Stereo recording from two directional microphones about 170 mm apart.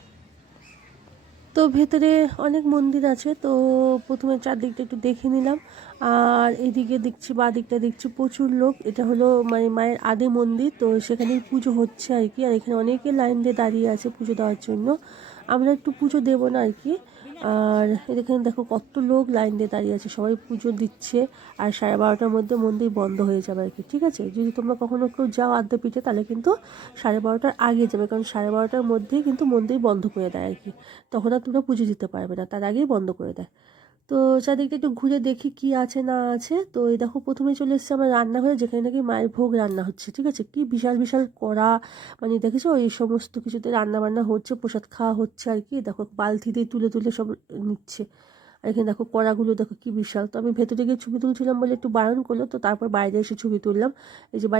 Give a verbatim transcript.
তো ভেতরে অনেক মন্দির আছে, তো প্রথমে চারদিকটা একটু দেখে নিলাম। আর এদিকে দেখছি বা দিকটা দেখছি প্রচুর লোক। এটা হলো মানে মায়ের আদি মন্দির, তো সেখানেই পুজো হচ্ছে আর কি। আর এখানে অনেকে লাইন দিয়ে দাঁড়িয়ে আছে পুজো দেওয়ার জন্য। আমরা একটু পুজো দেবো না আর কি। আর এখানে দেখো কত লোক লাইন দিয়ে দাঁড়িয়ে আছে, সবাই পুজো দিচ্ছে। আর সাড়ে বারোটার মধ্যে মন্দির বন্ধ হয়ে যাবে আর কি, ঠিক আছে। যদি তোমরা কখনো কেউ যাও আদ্যাপীঠে তাহলে কিন্তু সাড়ে বারোটার আগে যাবে, কারণ সাড়ে বারোটার মধ্যেই কিন্তু মন্দির বন্ধ করে দেয় আর কি। তখন আর তোমরা পুজো দিতে পারবে না, তার আগেই বন্ধ করে দেয়। তো চারদিকটা একটু ঘুরে দেখি কি আছে না আছে। তো এই দেখো প্রথমে চলে এসেছে আমার রান্নাঘরে, যেখানে নাকি মায়ের ভোগ রান্না হচ্ছে, ঠিক আছে। কি বিশাল বিশাল কড়া, মানে দেখেছো এই সমস্ত কিছুতে রান্না বান্না হচ্ছে, প্রসাদ খাওয়া হচ্ছে আর কি। দেখো বালতি দিয়ে তুলে তুলে সব নিচ্ছে। আর এখানে দেখো কড়াগুলো দেখো কি বিশাল। তো আমি ভেতরে গিয়ে ছবি তুলছিলাম বলে একটু বারণ করলো, তো তারপর বাইরে এসে ছবি তুললাম। এই যে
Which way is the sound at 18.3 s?
30° right (ahead or behind).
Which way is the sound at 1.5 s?
40° right (ahead or behind).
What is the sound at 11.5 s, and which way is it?
Speech, 30° right (ahead or behind).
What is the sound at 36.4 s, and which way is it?
Speech, 25° right (ahead or behind).